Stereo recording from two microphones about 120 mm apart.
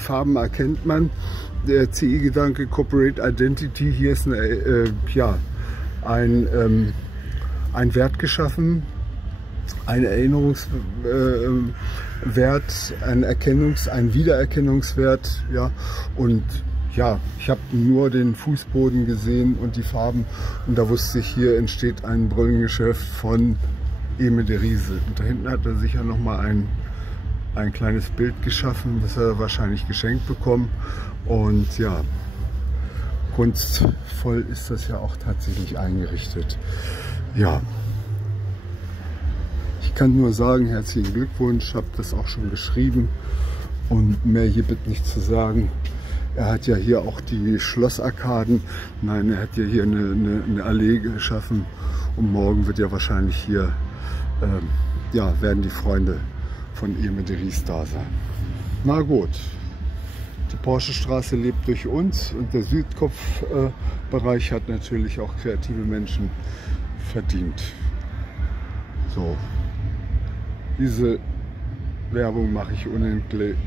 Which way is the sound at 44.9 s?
65° left (ahead or behind).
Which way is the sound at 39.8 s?
30° left (ahead or behind).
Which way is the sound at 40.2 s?
40° left (ahead or behind).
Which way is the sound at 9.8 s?
20° left (ahead or behind).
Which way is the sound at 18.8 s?
35° left (ahead or behind).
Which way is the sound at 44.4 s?
45° left (ahead or behind).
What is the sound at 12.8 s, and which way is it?
Speech, 35° left (ahead or behind).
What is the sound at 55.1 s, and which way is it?
Speech, 30° left (ahead or behind).